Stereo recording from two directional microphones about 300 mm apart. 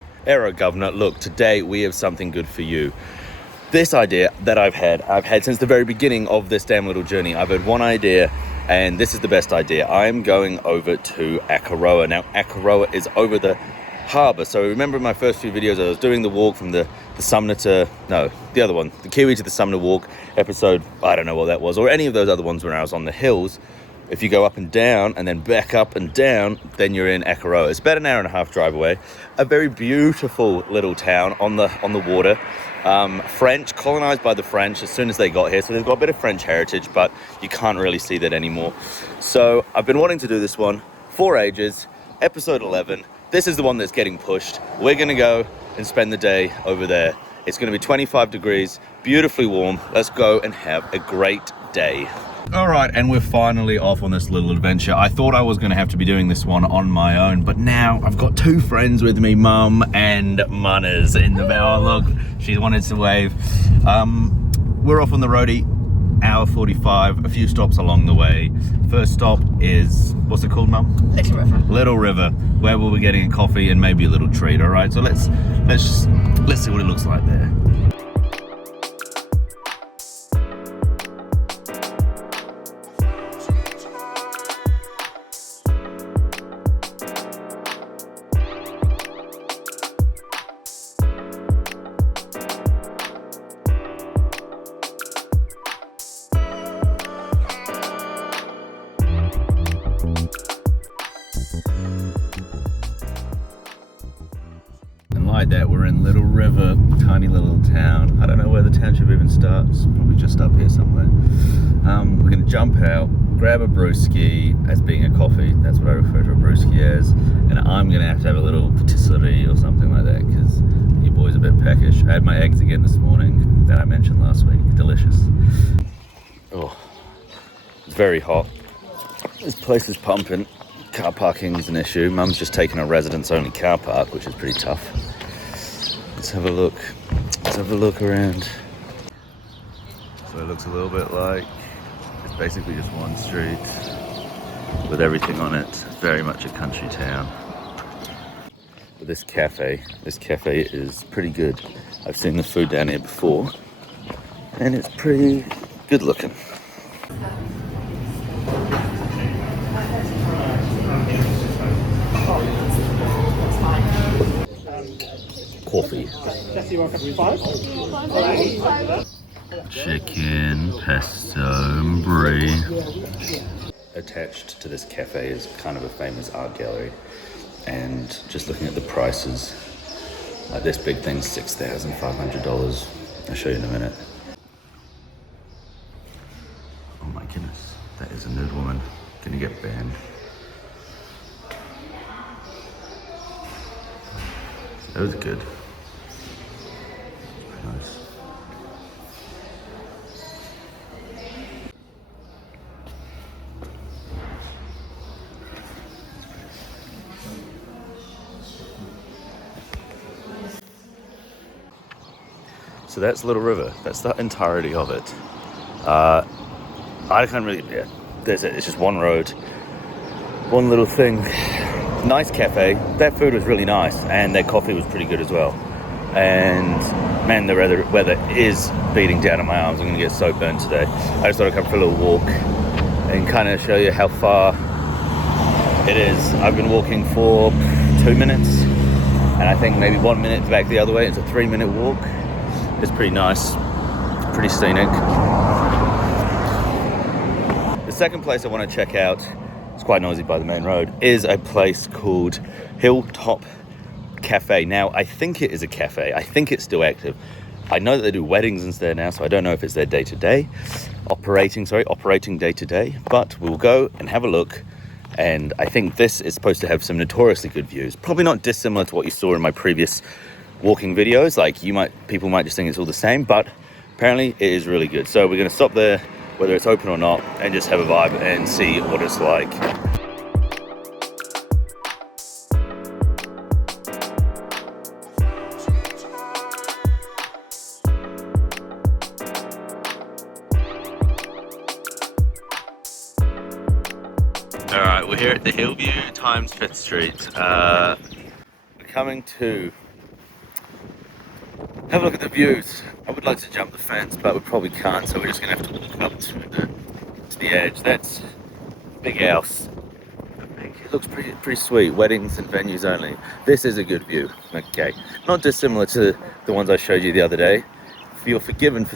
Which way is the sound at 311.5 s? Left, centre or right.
Centre.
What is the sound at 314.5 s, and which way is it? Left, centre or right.
Speech, centre.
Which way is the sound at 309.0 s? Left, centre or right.
Centre.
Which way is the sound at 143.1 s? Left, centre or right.
Centre.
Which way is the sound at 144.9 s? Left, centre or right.
Centre.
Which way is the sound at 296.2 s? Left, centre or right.
Centre.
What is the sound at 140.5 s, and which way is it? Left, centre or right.
Speech, left.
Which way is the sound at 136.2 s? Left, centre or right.
Centre.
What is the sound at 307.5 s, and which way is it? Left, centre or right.
Speech, centre.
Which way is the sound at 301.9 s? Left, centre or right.
Centre.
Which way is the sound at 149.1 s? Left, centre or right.
Centre.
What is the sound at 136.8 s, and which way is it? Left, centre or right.
Power windows, centre.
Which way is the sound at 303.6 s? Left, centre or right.
Centre.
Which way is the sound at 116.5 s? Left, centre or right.
Centre.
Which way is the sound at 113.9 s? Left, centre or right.
Centre.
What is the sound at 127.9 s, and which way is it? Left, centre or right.
Speech, centre.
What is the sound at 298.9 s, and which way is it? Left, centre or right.
Speech, centre.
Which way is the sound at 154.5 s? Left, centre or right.
Centre.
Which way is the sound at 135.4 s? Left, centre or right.
Centre.